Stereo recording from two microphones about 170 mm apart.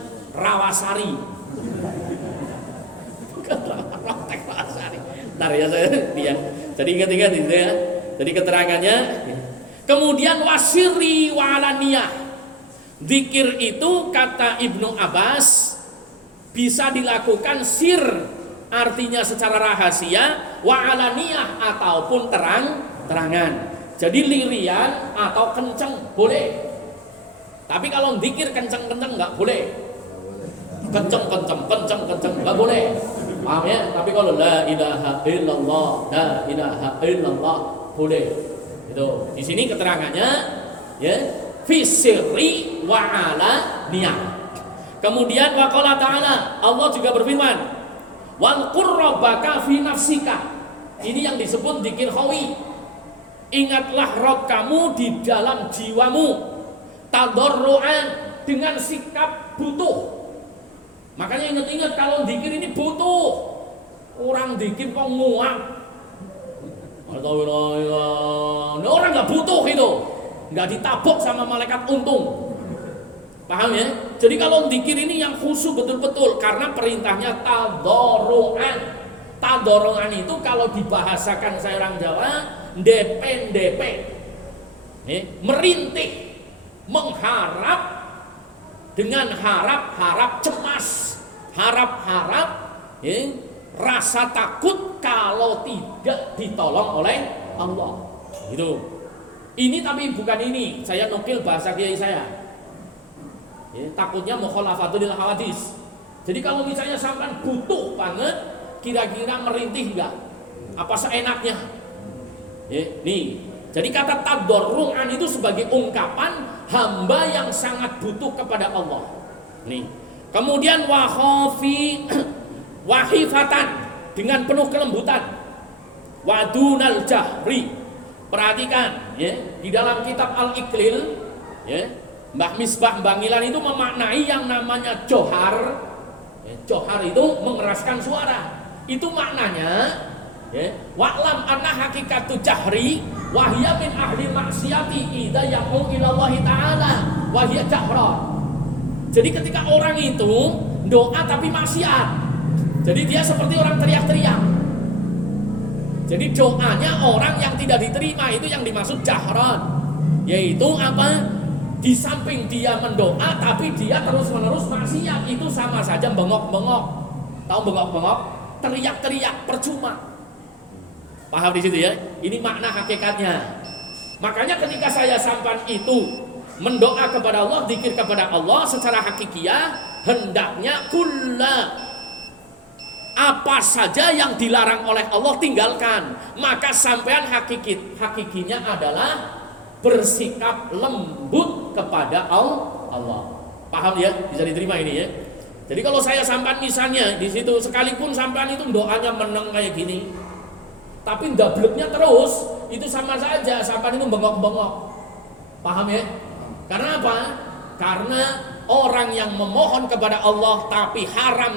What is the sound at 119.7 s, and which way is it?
A woman's voice, 50° right (ahead or behind).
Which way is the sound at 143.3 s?
50° right (ahead or behind).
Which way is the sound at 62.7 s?
50° right (ahead or behind).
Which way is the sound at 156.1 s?
50° right (ahead or behind).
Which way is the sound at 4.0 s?
45° right (ahead or behind).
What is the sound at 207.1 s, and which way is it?
Speech, 50° right (ahead or behind).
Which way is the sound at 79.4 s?
50° right (ahead or behind).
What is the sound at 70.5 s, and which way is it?
A man's voice, 50° right (ahead or behind).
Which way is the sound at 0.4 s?
50° right (ahead or behind).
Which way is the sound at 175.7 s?
50° right (ahead or behind).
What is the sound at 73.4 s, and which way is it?
A man's voice, 50° right (ahead or behind).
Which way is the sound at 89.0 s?
50° right (ahead or behind).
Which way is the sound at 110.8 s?
45° right (ahead or behind).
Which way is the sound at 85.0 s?
45° right (ahead or behind).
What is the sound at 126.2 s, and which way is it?
A woman's voice, 50° right (ahead or behind).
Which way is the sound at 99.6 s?
50° right (ahead or behind).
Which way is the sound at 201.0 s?
50° right (ahead or behind).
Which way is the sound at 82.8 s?
50° right (ahead or behind).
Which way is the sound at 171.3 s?
50° right (ahead or behind).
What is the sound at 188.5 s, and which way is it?
Speech, 50° right (ahead or behind).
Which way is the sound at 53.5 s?
50° right (ahead or behind).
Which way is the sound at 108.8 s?
50° right (ahead or behind).